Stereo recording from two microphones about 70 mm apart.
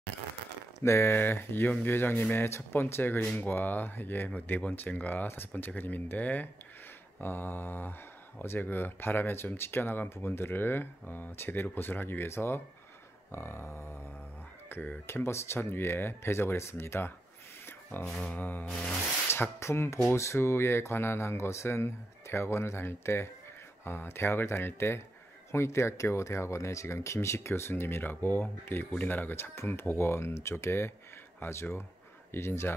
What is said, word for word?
네, 이용규 회장님의 첫 번째 그림과 이게 뭐 네 번째인가 다섯 번째 그림인데 어, 어제 그 바람에 좀 찢겨나간 부분들을 어, 제대로 보수를 하기 위해서 어, 그 캔버스 천 위에 배접을 했습니다. 어, 작품 보수에 관한 한 것은 대학원을 다닐 때 어, 대학을 다닐 때 홍익대학교 대학원의 지금 김식 교수님이라고 우리 우리나라 그 작품 복원 쪽에 아주 일인자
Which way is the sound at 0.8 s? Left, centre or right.
Left.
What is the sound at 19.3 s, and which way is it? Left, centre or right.
Speech, left.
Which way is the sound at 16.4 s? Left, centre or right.
Left.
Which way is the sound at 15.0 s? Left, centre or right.
Left.